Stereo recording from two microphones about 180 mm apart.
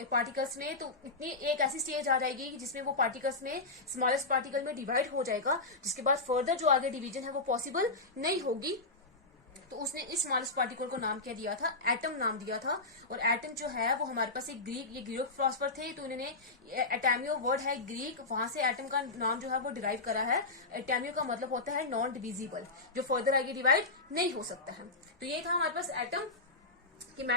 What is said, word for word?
Particles में, तो इतनी एक ऐसी स्टेज आ जाएगी जिसमें वो पार्टिकल्स में स्मॉलेस्ट पार्टिकल में डिवाइड हो जाएगा, जिसके बाद फर्दर जो आगे डिवीजन है वो पॉसिबल नहीं होगी। तो उसने इस स्मॉलेस्ट पार्टिकल को नाम क्या दिया था, एटम नाम दिया था। और एटम जो है वो हमारे पास एक ग्रीक, ये ग्रीक फिलोसोफर थे, तो इन्होंने एटैमियो वर्ड है ग्रीक, वहां से एटम का नाम जो है वो डिराइव करा है। एटैमियो का मतलब होता है नॉन डिविजिबल, जो फर्दर आगे डिवाइड नहीं हो सकता है। तो ये था हमारे पास एटम की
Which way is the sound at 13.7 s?
55° right (ahead or behind).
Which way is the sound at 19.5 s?
45° right (ahead or behind).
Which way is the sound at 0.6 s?
55° right (ahead or behind).